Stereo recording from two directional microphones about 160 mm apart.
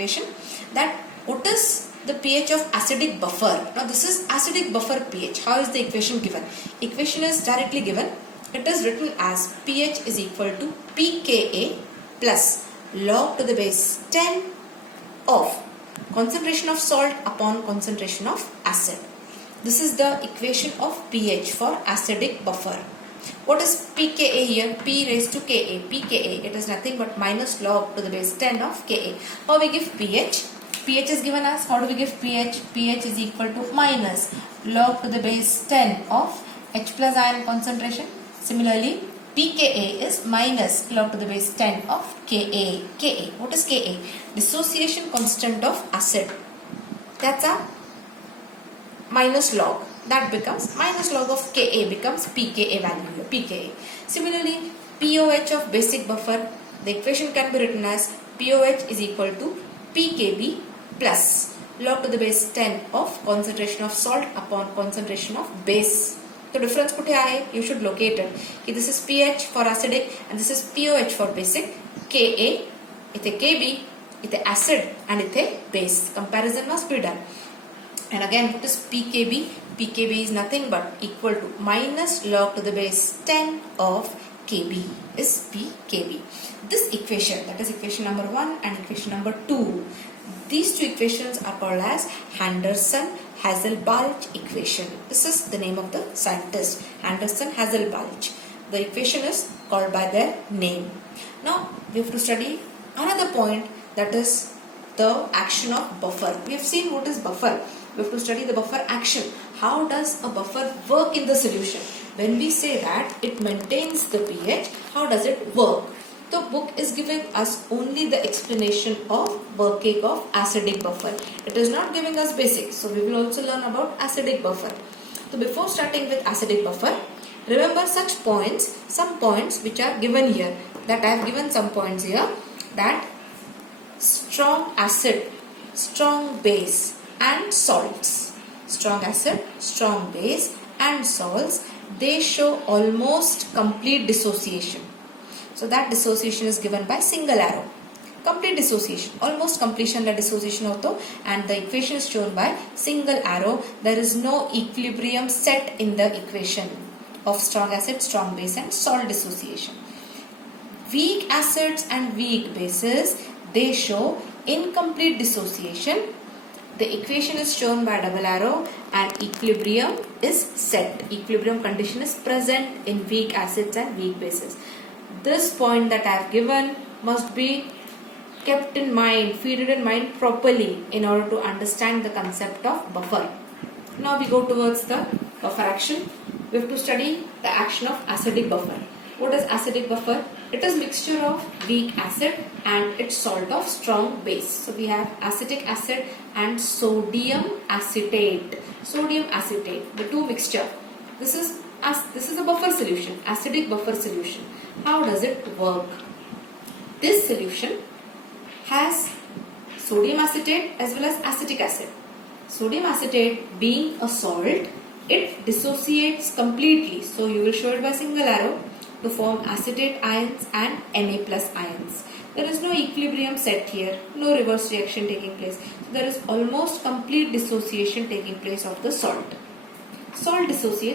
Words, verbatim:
that what is the pH of acidic buffer. Now this is acidic buffer pH. How is the equation given? Equation is directly given. It is written as pH is equal to pKa plus log to the base ten of concentration of salt upon concentration of acid. This is the equation of pH for acidic buffer. What is pKa here? P raised to Ka. pKa, it is nothing but minus log to the base ten of Ka. How we give pH? pH is given as, how do we give pH? pH is equal to minus log to the base ten of H plus ion concentration. Similarly, pKa is minus log to the base ten of Ka. Ka. What is Ka? Dissociation constant of acid. That's a minus log. That becomes minus log of Ka becomes pKa value here. pKa. Similarly, pOH of basic buffer. The equation can be written as pOH is equal to pKb plus log to the base ten of concentration of salt upon concentration of base. The difference kuthe aaye? You should locate it. Okay, this is pH for acidic and this is pOH for basic. Ka, ite Kb, ite acid and ite base. Comparison must be done. And again, what is pKb? pKb is nothing but equal to minus log to the base ten of Kb is pKb. This equation, that is equation number one and equation number two, these two equations are called as Henderson-Hasselbalch equation. This is the name of the scientist, Henderson-Hasselbalch. The equation is called by their name. Now we have to study another point, that is the action of buffer. We have seen what is buffer. We have to study the buffer action. How does a buffer work in the solution? When we say that it maintains the pH, how does it work? The book is giving us only the explanation of working of acidic buffer. It is not giving us basics. So we will also learn about acidic buffer. So before starting with acidic buffer, remember such points, some points which are given here. That I have given some points here. That strong acid, strong base and salts. Strong acid, strong base and salts, they show almost complete dissociation. So that dissociation is given by single arrow. Complete dissociation, almost completion the dissociation auto, and the equation is shown by single arrow. There is no equilibrium set in the equation of strong acid, strong base and salt dissociation. Weak acids and weak bases, they show incomplete dissociation. The equation is shown by double arrow and equilibrium is set. Equilibrium condition is present in weak acids and weak bases. This point that I have given must be kept in mind, feeded in mind properly in order to understand the concept of buffer. Now we go towards the buffer action. We have to study the action of acidic buffer. What is acidic buffer? It is mixture of weak acid and its salt of strong base. So we have acetic acid and sodium acetate. Sodium acetate, the two mixture. This is as this is a buffer solution, acidic buffer solution. How does it work? This solution has sodium acetate as well as acetic acid. Sodium acetate being a salt, it dissociates completely. So you will show it by single arrow to form acetate ions and Na plus ions. There is no equilibrium set here, no reverse reaction taking place. So there is almost complete dissociation taking place of the salt. Salt dissociates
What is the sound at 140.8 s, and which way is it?
A woman's voice, 75° right (ahead or behind).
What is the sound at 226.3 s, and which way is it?
A woman's voice, 70° right (ahead or behind).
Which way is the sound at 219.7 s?
65° right (ahead or behind).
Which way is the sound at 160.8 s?
70° right (ahead or behind).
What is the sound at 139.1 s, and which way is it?
A woman's voice, 75° right (ahead or behind).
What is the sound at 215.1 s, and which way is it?
A woman's voice, 70° right (ahead or behind).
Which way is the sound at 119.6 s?
75° right (ahead or behind).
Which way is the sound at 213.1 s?
70° right (ahead or behind).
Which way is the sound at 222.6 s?
65° right (ahead or behind).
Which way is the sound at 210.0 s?
75° right (ahead or behind).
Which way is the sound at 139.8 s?
60° right (ahead or behind).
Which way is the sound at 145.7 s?
75° right (ahead or behind).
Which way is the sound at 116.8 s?
75° right (ahead or behind).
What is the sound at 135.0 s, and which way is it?
A woman's voice, 70° right (ahead or behind).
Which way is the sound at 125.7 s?
75° right (ahead or behind).